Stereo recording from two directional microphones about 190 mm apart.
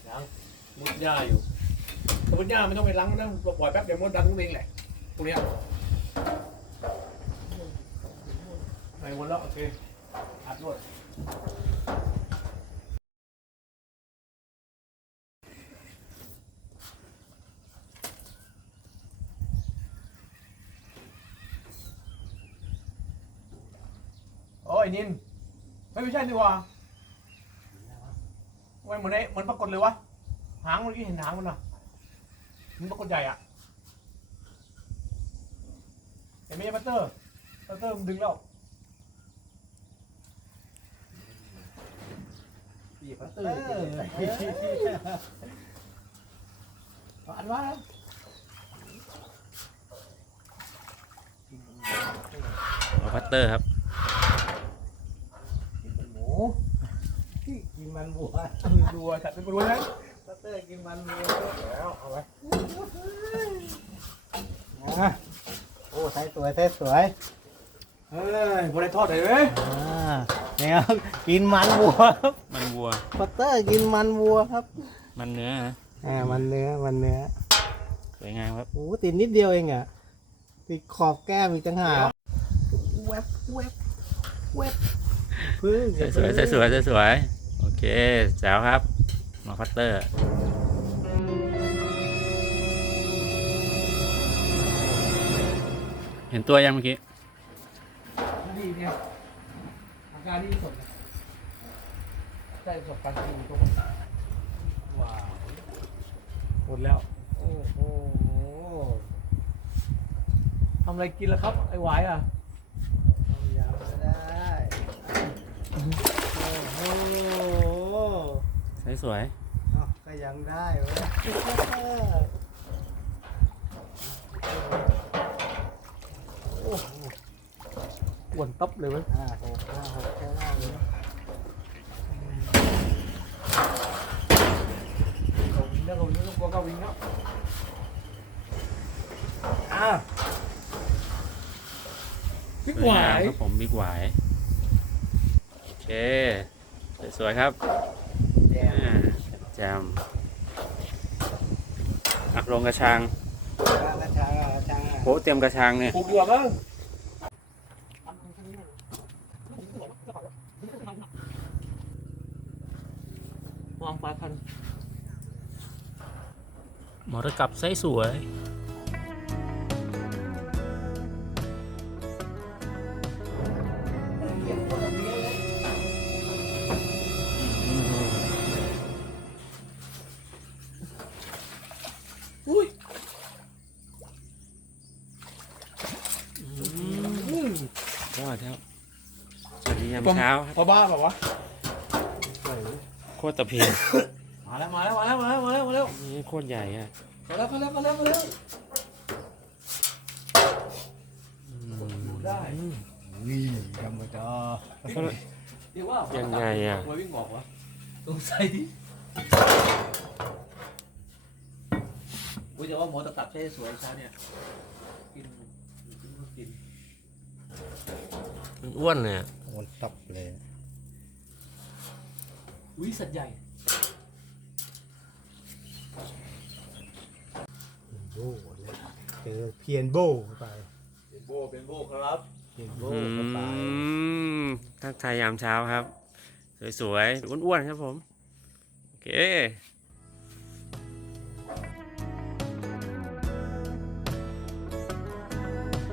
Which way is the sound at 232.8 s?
10° right (ahead or behind).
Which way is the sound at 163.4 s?
10° left (ahead or behind).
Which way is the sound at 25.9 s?
30° right (ahead or behind).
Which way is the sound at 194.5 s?
45° left (ahead or behind).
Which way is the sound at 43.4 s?
15° right (ahead or behind).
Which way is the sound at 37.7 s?
20° right (ahead or behind).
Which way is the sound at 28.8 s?
20° right (ahead or behind).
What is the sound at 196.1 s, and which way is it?
Speech, centre (ahead or behind).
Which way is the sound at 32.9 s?
30° right (ahead or behind).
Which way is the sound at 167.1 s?
5° left (ahead or behind).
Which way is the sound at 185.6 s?
5° left (ahead or behind).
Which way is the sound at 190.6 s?
55° left (ahead or behind).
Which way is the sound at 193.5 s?
35° right (ahead or behind).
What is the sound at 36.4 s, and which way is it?
Speech, 30° right (ahead or behind).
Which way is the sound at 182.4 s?
50° left (ahead or behind).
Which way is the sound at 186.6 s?
5° left (ahead or behind).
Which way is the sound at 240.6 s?
Centre (ahead or behind).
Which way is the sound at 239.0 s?
10° right (ahead or behind).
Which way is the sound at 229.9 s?
15° right (ahead or behind).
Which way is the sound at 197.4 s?
50° left (ahead or behind).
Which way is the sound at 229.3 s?
25° right (ahead or behind).